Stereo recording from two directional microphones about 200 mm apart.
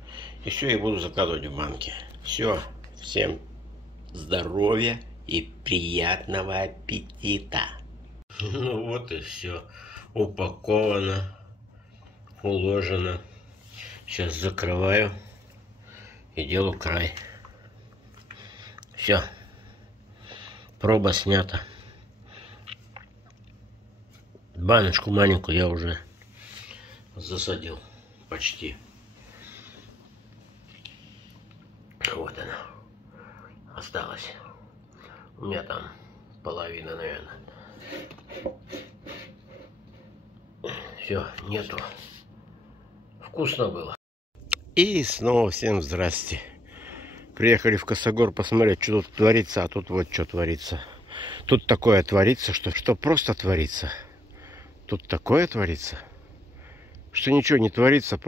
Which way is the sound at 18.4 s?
20° right (ahead or behind).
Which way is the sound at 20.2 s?
25° right (ahead or behind).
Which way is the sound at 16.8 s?
15° right (ahead or behind).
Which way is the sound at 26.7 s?
5° right (ahead or behind).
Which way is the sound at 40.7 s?
10° right (ahead or behind).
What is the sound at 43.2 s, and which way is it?
Speech, 10° right (ahead or behind).